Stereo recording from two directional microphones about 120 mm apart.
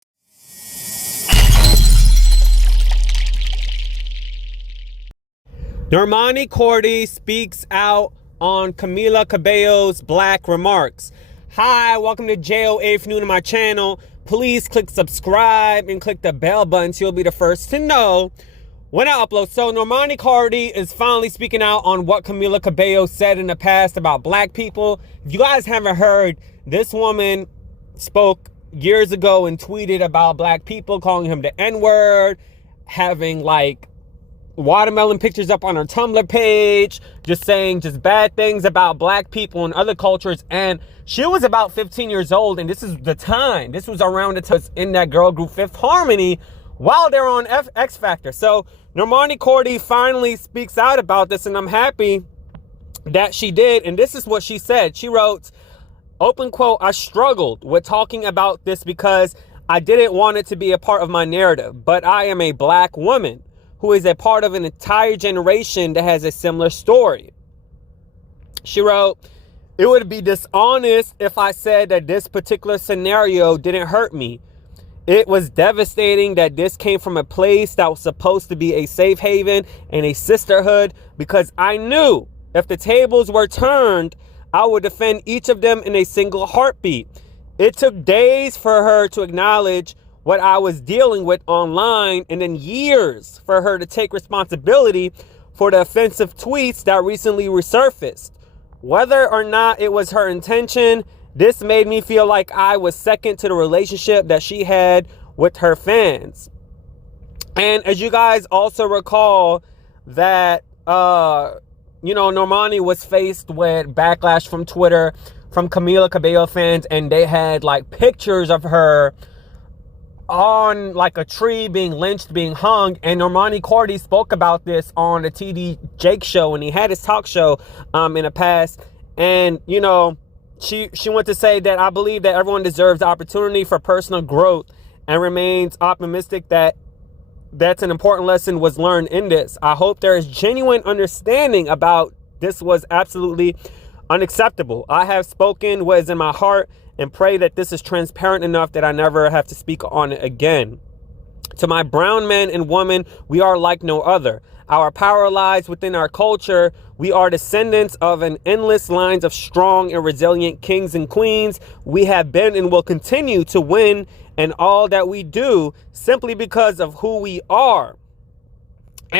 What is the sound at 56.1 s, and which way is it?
Speech, 40° left (ahead or behind).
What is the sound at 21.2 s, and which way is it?
Speech, 50° left (ahead or behind).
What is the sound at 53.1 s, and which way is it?
Speech, 55° left (ahead or behind).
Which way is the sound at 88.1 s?
40° left (ahead or behind).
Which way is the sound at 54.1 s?
25° left (ahead or behind).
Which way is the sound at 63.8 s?
35° left (ahead or behind).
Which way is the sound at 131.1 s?
25° left (ahead or behind).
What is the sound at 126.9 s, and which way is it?
Speech, 25° left (ahead or behind).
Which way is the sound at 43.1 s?
35° left (ahead or behind).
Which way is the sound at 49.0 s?
50° left (ahead or behind).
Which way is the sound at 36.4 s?
10° left (ahead or behind).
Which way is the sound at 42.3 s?
10° left (ahead or behind).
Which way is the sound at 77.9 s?
25° left (ahead or behind).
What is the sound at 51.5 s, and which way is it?
Speech, 40° left (ahead or behind).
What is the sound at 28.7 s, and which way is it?
Speech, 50° left (ahead or behind).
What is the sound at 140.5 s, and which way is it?
Speech, 30° left (ahead or behind).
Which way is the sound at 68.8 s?
30° left (ahead or behind).